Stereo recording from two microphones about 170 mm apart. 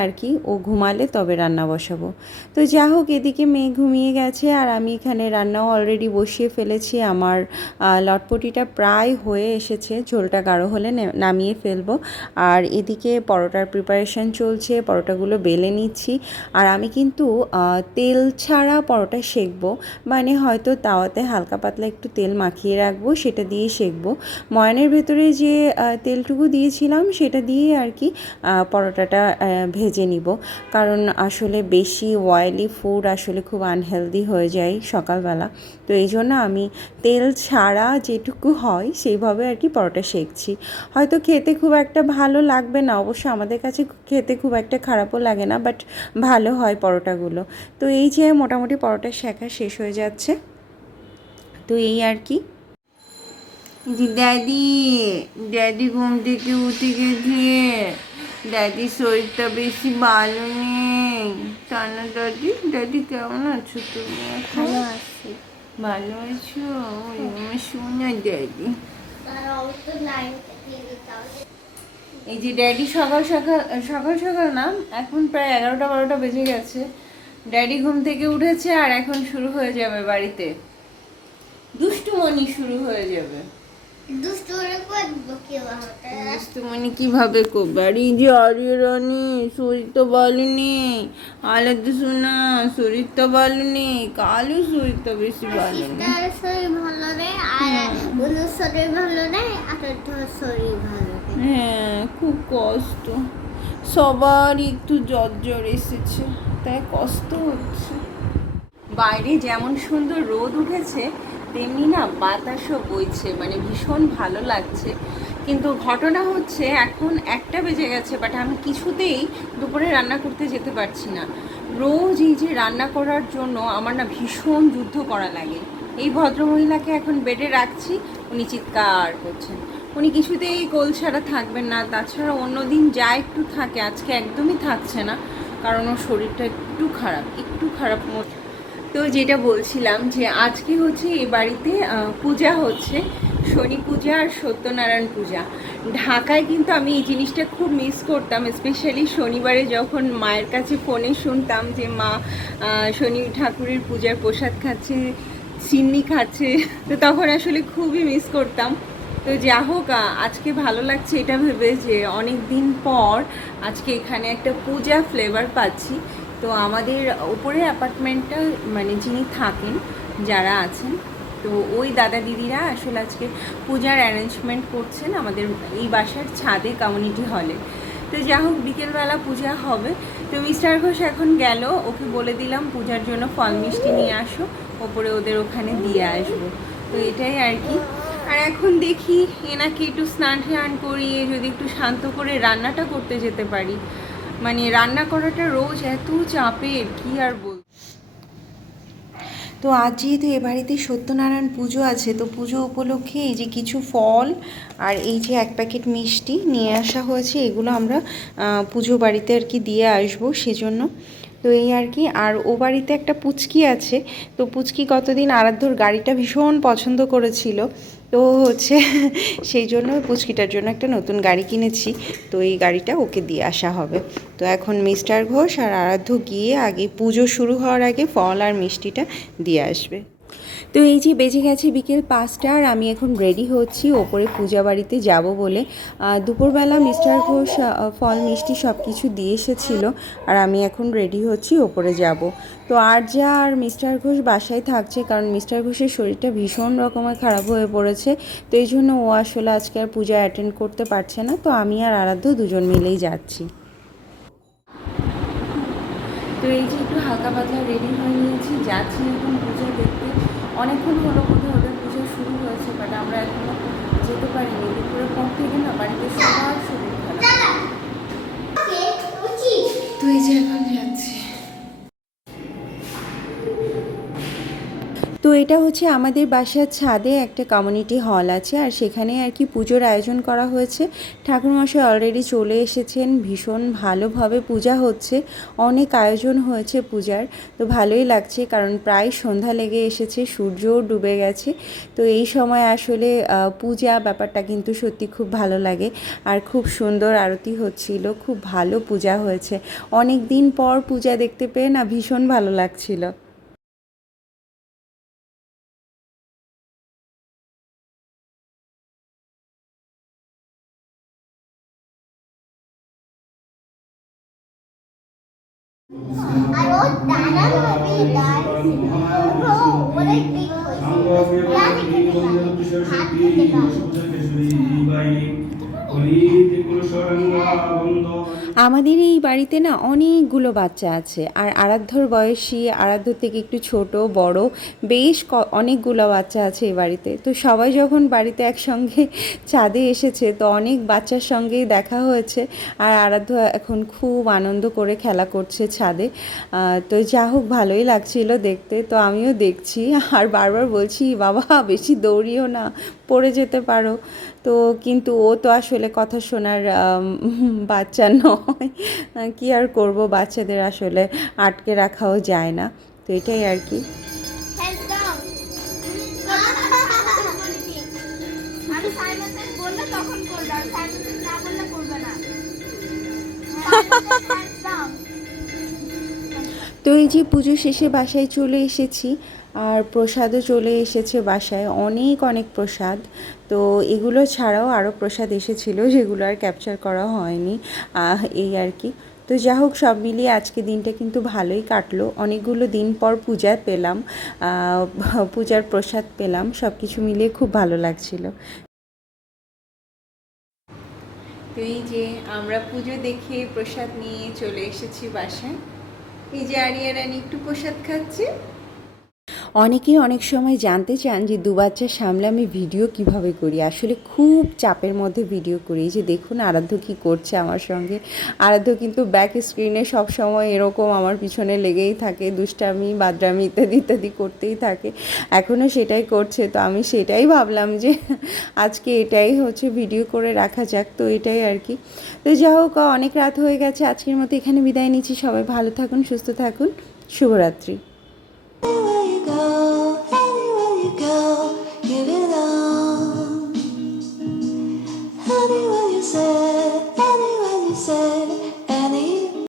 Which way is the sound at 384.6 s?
15° left (ahead or behind).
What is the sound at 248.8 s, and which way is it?
Speech, 30° left (ahead or behind).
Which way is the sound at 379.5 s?
30° left (ahead or behind).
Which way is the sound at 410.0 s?
70° left (ahead or behind).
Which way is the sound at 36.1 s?
20° left (ahead or behind).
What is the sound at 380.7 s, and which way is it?
A woman's voice, 40° left (ahead or behind).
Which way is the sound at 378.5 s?
45° left (ahead or behind).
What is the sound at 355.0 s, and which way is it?
A woman's voice, 25° left (ahead or behind).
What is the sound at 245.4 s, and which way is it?
Speech, 50° left (ahead or behind).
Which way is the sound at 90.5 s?
55° left (ahead or behind).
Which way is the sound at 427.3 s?
20° left (ahead or behind).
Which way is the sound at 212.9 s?
10° left (ahead or behind).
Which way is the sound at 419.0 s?
45° left (ahead or behind).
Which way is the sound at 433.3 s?
25° left (ahead or behind).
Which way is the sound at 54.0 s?
5° right (ahead or behind).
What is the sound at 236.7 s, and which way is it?
Speech, 20° left (ahead or behind).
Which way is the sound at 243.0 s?
40° left (ahead or behind).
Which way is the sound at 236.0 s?
50° left (ahead or behind).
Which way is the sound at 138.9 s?
Centre (ahead or behind).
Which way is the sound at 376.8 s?
55° left (ahead or behind).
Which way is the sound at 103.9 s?
25° left (ahead or behind).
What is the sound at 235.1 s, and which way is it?
A woman's voice, 25° left (ahead or behind).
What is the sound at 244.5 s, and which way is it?
A woman's voice, 30° left (ahead or behind).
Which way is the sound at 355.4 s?
45° left (ahead or behind).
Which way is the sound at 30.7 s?
25° left (ahead or behind).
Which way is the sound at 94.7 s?
45° left (ahead or behind).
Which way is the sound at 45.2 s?
35° left (ahead or behind).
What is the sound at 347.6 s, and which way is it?
A woman's voice, 45° left (ahead or behind).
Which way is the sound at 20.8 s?
15° left (ahead or behind).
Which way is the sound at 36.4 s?
40° left (ahead or behind).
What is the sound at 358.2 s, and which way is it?
A woman's voice, 30° left (ahead or behind).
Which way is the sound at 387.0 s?
35° left (ahead or behind).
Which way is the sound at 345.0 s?
45° left (ahead or behind).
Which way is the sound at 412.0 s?
25° left (ahead or behind).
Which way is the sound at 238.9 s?
45° left (ahead or behind).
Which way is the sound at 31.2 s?
40° left (ahead or behind).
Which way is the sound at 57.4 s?
5° right (ahead or behind).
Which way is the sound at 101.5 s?
45° left (ahead or behind).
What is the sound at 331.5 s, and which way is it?
A woman's voice, 30° left (ahead or behind).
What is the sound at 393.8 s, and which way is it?
A woman's voice, 35° left (ahead or behind).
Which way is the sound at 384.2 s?
40° left (ahead or behind).